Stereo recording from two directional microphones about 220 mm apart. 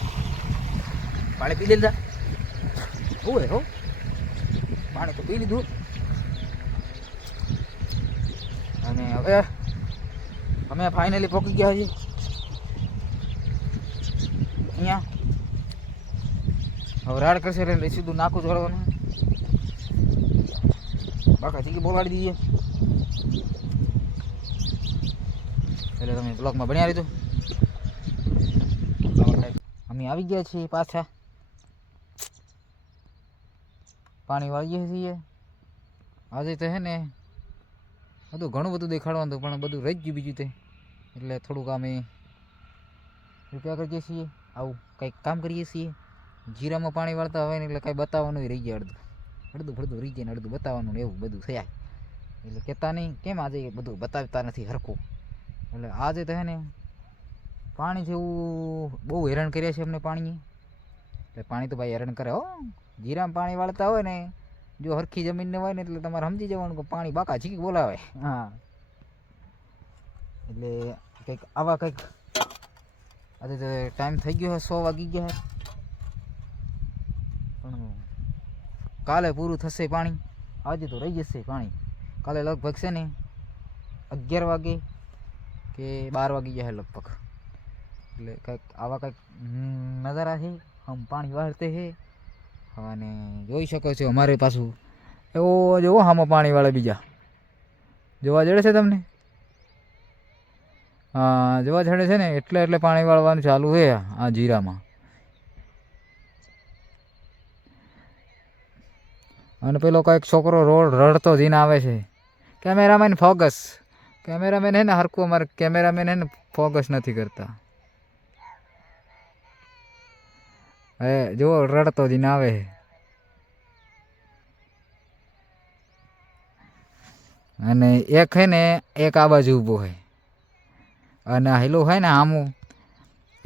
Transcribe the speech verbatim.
પાણી પી લીધા હું હો પાણી તો પી લીધું અને હવે અમે ફાઇનલી પહોંચી ગયા છીએ અહીંયા હવે રાડ કરશે એટલે સીધું નાખું જોડવાનું બાકા ચીકી બોલાડી દઈએ એટલે તમે બ્લોગમાં બન્યા રહીશું અમે આવી ગયા છીએ પાછા પાણી વાળીએ છીએ આજે તો હે ને બધું ઘણું બધું દેખાડવાનું હતું પણ બધું રહી ગયું બીજું તે એટલે થોડુંક અમે રૂપિયા કરીએ છીએ આવું કંઈક કામ કરીએ છીએ જીરામાં પાણી વાળતા હોય ને એટલે કાંઈ બતાવવાનું રહી જાય અડધું અડધું ફડધું રહી જાય ને અડધું બતાવવાનું એવું બધું થયા એટલે કહેતા નહીં કેમ આજે બધું બતાવતા નથી હરખું એટલે આજે તો હે ને પાણી જેવું બહુ હેરાન કર્યા છે અમને પાણીએ એટલે પાણી તો ભાઈ હેરાન કરે હો જીરામાં પાણી વાળતા હોય ને જો હરખી જમીનને હોય ને એટલે તમારે સમજી જવાનું કે પાણી બાકા ચીકી બોલાવે હા એટલે કંઈક આવા કંઈક આજે તો ટાઈમ થઈ ગયો છે સો વાગી ગયા પણ કાલે પૂરું થશે પાણી આજે તો રહી જશે પાણી કાલે લગભગ છે ને અગિયાર વાગે કે બાર વાગી ગયા લગભગ એટલે કંઈક આવા કંઈક નજારા છે હમ પાણી વાળતે છે અને જોઈ શકો છો અમારે પાછું એવો જોવો આમાં પાણીવાળા બીજા જોવા જડે છે તમને હા જોવા જડે છે ને એટલે એટલે પાણી વાળવાનું ચાલુ છે આ જીરામાં અને પેલો કંઈક છોકરો રોડ રડતો જઈને આવે છે કેમેરામેન ફોકસ કેમેરામેન હે ને હરખું અમારે કેમેરામેન હે ને ફોકસ નથી કરતા હે જો રડતો જઈને આવે અને એક હે ને એક આ બાજુ ઊભો હોય અને હેલો હોય ને આમું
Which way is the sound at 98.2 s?
10° right (ahead or behind).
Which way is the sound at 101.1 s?
10° right (ahead or behind).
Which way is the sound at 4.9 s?
10° left (ahead or behind).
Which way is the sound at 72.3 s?
25° left (ahead or behind).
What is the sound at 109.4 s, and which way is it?
Speech, 20° right (ahead or behind).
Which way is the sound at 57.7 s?
5° left (ahead or behind).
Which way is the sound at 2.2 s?
45° right (ahead or behind).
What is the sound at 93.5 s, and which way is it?
Speech, 30° left (ahead or behind).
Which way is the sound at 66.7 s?
10° left (ahead or behind).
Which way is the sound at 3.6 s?
40° right (ahead or behind).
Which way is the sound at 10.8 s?
5° left (ahead or behind).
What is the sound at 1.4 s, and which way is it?
Speech, 5° left (ahead or behind).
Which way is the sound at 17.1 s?
5° left (ahead or behind).